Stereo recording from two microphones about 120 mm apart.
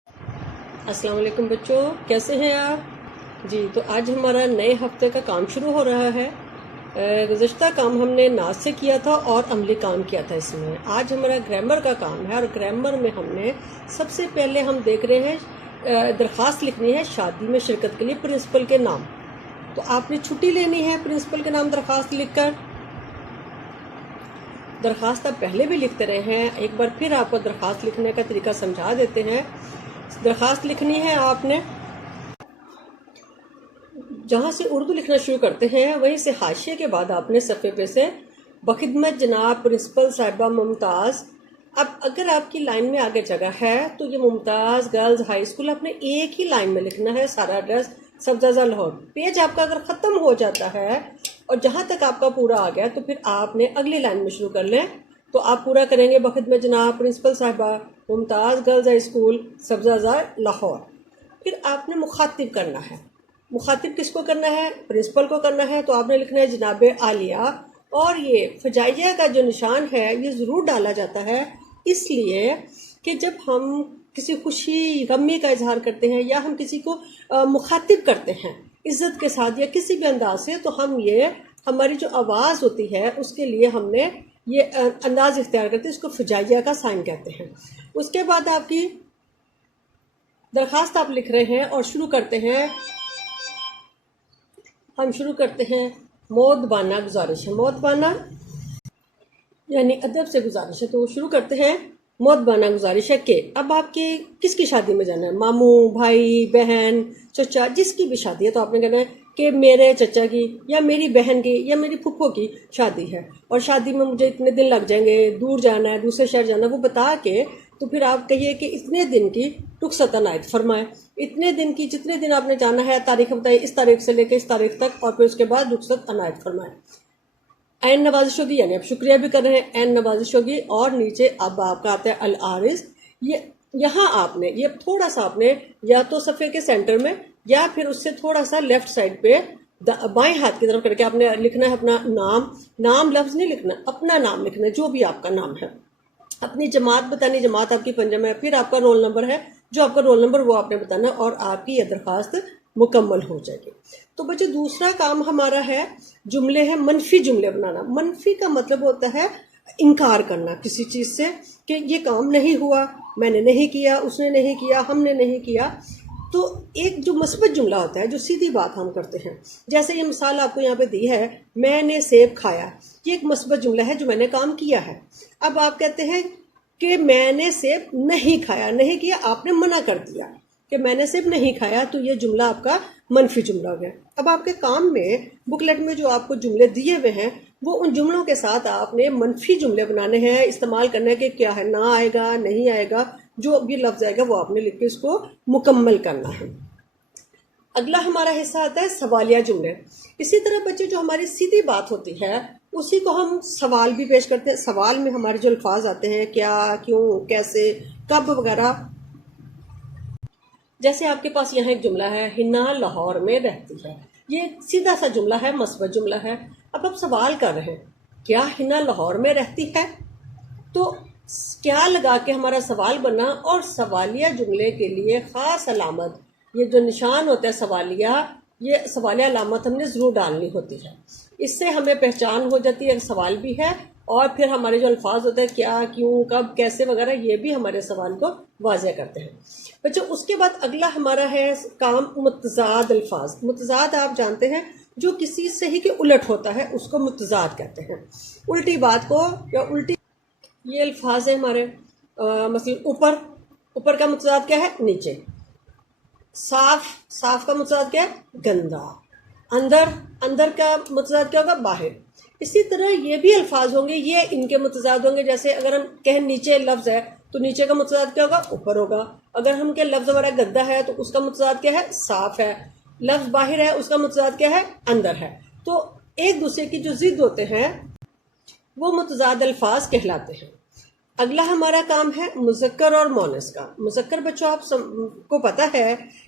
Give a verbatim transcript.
अस्सलाम वालेकुम बच्चों, कैसे हैं आप जी। तो आज हमारा नए हफ्ते का काम शुरू हो रहा है। गुज़श्ता काम हमने नाज से किया था और अमली काम किया था। इसमें आज हमारा ग्रामर का काम है और ग्रामर में हमने सबसे पहले हम देख रहे हैं दरख्वास्त लिखनी है शादी में शिरकत के लिए प्रिंसिपल के नाम। तो आपने छुट्टी लेनी है प्रिंसिपल के नाम दरख्वास्त लिखकर। दरख्वास्त आप पहले भी लिखते रहे हैं, एक बार फिर आपको दरख्वास्त लिखने का तरीका समझा देते हैं। दरख्वास्त लिखनी है आपने, जहाँ से उर्दू लिखना शुरू करते हैं वहीं से हाशिए के बाद आपने सफ़े पे से बखिदमत जनाब प्रिंसिपल साहिबा मुमताज़। अब अगर आपकी लाइन में आगे जगह है तो ये मुमताज़ गर्ल्स हाई स्कूल आपने एक ही लाइन में लिखना है, सारा एड्रेस सब्ज़ा लाहौर। पेज आपका अगर ख़त्म हो जाता है और जहाँ तक आपका पूरा आ गया तो फिर आपने अगली लाइन में शुरू कर लें। तो आप पूरा करेंगे बखिदमत जनाब प्रिंसिपल साहिबा Mumtaz girls high school सब्ज़ा Lahore. फिर आपने मुखातिब करना है। मुखातिब किसको करना है? प्रिंसिपल को करना है। तो आपने लिखना है जनाब आलिया, और ये फजाइया का जो निशान है ये ज़रूर डाला जाता है, इसलिए कि जब हम किसी खुशी गमी का इजहार करते हैं या हम किसी को मुखातिब करते हैं इज़्ज़त के साथ या किसी भी अंदाज से, तो हम ये हमारी जो आवाज़ होती है उसके लिए हमने ये अंदाज इख्तियार करते हैं, इसको फजाइया का साइन कहते हैं। उसके बाद आपकी दरख्वास्त आप लिख रहे हैं और शुरू करते हैं, हम शुरू करते हैं मोदबाना गुजारिश है। मोदबाना यानी अदब से गुजारिश है। तो शुरू करते हैं मोदबाना गुजारिश है कि अब आपके किसकी शादी में जाना है, मामू भाई बहन चचा जिसकी भी शादी है, तो आपने कहना है कि मेरे चचा की या मेरी बहन की या मेरी फुफ्फो की शादी है और शादी में मुझे इतने दिन लग जाएंगे, दूर जाना है, दूसरे शहर जाना है, वो बता के तो फिर आप कहिए कि इतने दिन की रुखसतन आयत फरमाएं। इतने दिन की जितने दिन आपने जाना है तारीख बताइए, इस तारीख से लेकर इस तारीख तक, और फिर उसके बाद रुखसत अनायत फरमाएं। ऐन नवाजिश होगी यानी आप शुक्रिया भी कर रहे हैं, ऐन नवाजिश होगी। और नीचे अब आपका आता है अल आरिस। ये यहाँ आपने ये थोड़ा सा आपने या तो सफ़े के सेंटर में या फिर उससे थोड़ा सा लेफ्ट साइड पे बाएं हाथ की तरफ करके आपने लिखना है अपना नाम। नाम लफ्ज़ नहीं लिखना, अपना नाम लिखना है, जो भी आपका नाम है। अपनी जमात बतानी, जमात आपकी पंजम है, फिर आपका रोल नंबर है, जो आपका रोल नंबर वो आपने बताना, और आपकी यह दरख्वास्त मुकम्मल हो जाएगी। तो बच्चे दूसरा काम हमारा है जुमले हैं, मनफी जुमले बनाना। मनफी का मतलब होता है इनकार करना किसी चीज़ से कि ये काम नहीं हुआ, मैंने नहीं किया, उसने नहीं किया, हमने नहीं किया। तो एक जो मस्बत जुमला होता है जो सीधी बात हम करते हैं, जैसे ये मिसाल आपको यहाँ पे दी है, मैंने सेब खाया, ये एक मस्बत जुमला है जो मैंने काम किया है। अब आप कहते हैं कि मैंने सेब नहीं खाया, नहीं किया, आपने मना कर दिया कि मैंने सेब नहीं खाया, तो ये जुमला आपका मनफी जुमला हो गया। अब आपके काम में बुकलेट में जो आपको जुमले दिए हुए हैं वो उन जुमलों के साथ आपने मनफी जुमले बनाने हैं, इस्तेमाल करने हैं कि क्या है, ना आएगा नहीं आएगा, जो भी लफ्ज़ आएगा वो आपने लिख के इसको मुकम्मल करना है। अगला हमारा हिस्सा आता है सवालिया जुमले। इसी तरह बच्चे जो हमारी सीधी बात होती है उसी को हम सवाल भी पेश करते हैं। सवाल में हमारे जो अल्फाज आते हैं क्या, क्यों, कैसे, कब वगैरह। जैसे आपके पास यहाँ एक जुमला है, हिना लाहौर में रहती है, ये सीधा सा जुमला है, मस्बत जुमला है। अब आप सवाल कर रहे हैं क्या हिना लाहौर में रहती है, तो क्या लगा के हमारा सवाल बना। और सवालिया जुमले के लिए ख़ास अलामत, ये जो निशान होता है सवालिया, ये सवालिया अलामत हमने ज़रूर डालनी होती है, इससे हमें पहचान हो जाती है सवाल भी है, और फिर हमारे जो अल्फाज होते हैं क्या, क्यों, कब, कैसे वगैरह, ये भी हमारे सवाल को वाज़ेह करते हैं बच्चों। उसके बाद अगला हमारा है काम मुतज़ाद अल्फाज। मुतज़ाद आप जानते हैं जो किसी सही के उलट होता है उसको मुतज़ाद कहते हैं। उल्टी बात को या उल्टी, ये अल्फाज है हमारे, मसलन ऊपर, ऊपर का मुतज़ाद क्या है, नीचे। साफ, साफ का मुतज़ाद क्या है, गंदा। अंदर, अंदर का मुतज़ाद क्या होगा, बाहर। इसी तरह ये भी अल्फाज होंगे, ये इनके मुतज़ाद होंगे। जैसे अगर हम कहें नीचे लफ्ज़ है तो नीचे का मुतज़ाद क्या होगा, ऊपर होगा। अगर हम कहें लफ्ज़ हमारा गद्दा है तो उसका मुतज़ाद क्या है, साफ है। लफ्ज़ बाहर है उसका मुतज़ाद क्या है, अंदर है। तो एक दूसरे की जो ज़िद होते हैं वो मुतज़ाद अल्फाज कहलाते हैं। अगला हमारा काम है मुज़क्कर और मोनस का। मुज़क्कर बच्चों आप को पता है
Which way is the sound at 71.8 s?
60° right (ahead or behind).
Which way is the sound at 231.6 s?
75° right (ahead or behind).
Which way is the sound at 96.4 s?
75° right (ahead or behind).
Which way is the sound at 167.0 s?
65° right (ahead or behind).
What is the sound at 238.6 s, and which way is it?
A woman's voice, 75° right (ahead or behind).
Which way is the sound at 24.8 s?
65° right (ahead or behind).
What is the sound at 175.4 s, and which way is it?
A woman's voice, 80° right.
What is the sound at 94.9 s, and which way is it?
Speech, 60° right (ahead or behind).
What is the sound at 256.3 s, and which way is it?
Speech, 75° right (ahead or behind).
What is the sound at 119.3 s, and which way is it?
A woman's voice, 50° right (ahead or behind).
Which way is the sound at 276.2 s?
70° right (ahead or behind).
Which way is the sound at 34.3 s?
75° right (ahead or behind).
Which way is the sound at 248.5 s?
60° right (ahead or behind).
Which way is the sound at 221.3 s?
70° right (ahead or behind).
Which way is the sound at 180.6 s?
60° right (ahead or behind).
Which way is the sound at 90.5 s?
60° right (ahead or behind).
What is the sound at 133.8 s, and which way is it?
A woman's voice, 60° right (ahead or behind).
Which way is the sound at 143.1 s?
65° right (ahead or behind).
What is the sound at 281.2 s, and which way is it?
A woman's voice, 75° right (ahead or behind).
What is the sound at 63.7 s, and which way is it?
Speech, 90° right.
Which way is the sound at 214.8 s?
70° right (ahead or behind).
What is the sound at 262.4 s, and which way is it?
A woman's voice, 75° right (ahead or behind).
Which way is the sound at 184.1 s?
85° right.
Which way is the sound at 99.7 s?
60° right (ahead or behind).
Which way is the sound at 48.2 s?
75° right (ahead or behind).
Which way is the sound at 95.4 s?
65° right (ahead or behind).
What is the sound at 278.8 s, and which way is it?
A woman's voice, 65° right (ahead or behind).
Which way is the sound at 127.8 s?
60° right (ahead or behind).